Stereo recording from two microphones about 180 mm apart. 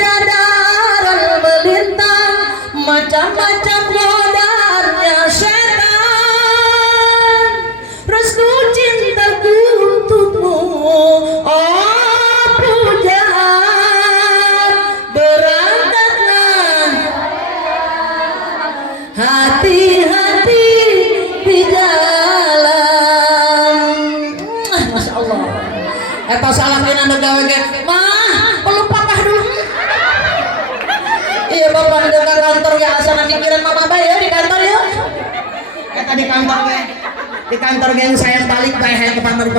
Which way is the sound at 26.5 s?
25° right (ahead or behind).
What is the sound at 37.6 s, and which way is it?
A man's voice, 45° right (ahead or behind).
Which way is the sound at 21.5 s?
25° right (ahead or behind).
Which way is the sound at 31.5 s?
25° right (ahead or behind).